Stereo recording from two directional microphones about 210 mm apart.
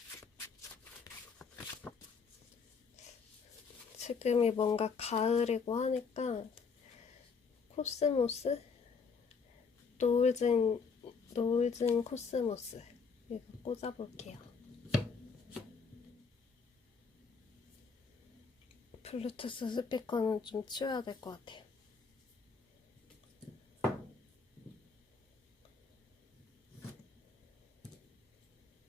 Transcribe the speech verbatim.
지금이 뭔가 가을이고 하니까 코스모스? 노을진, 노을진 코스모스 이거 꽂아볼게요. 블루투스 스피커는 좀 치워야 될 것 같아요.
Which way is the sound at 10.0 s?
30° left (ahead or behind).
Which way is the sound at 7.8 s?
30° left (ahead or behind).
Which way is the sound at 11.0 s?
30° left (ahead or behind).